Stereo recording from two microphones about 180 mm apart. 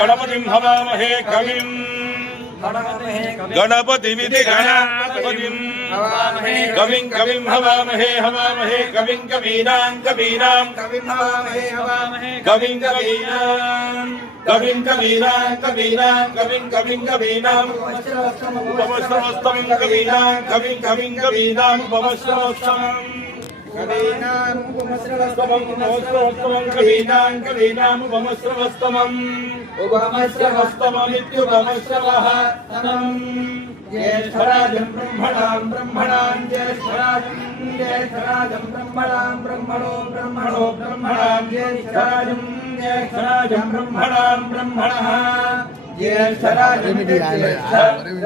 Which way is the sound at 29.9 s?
25° right (ahead or behind).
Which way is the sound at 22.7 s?
35° right (ahead or behind).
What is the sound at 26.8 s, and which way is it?
Chant, 50° right (ahead or behind).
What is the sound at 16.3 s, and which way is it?
Speech, 20° right (ahead or behind).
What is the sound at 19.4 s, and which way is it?
A man's voice, 15° right (ahead or behind).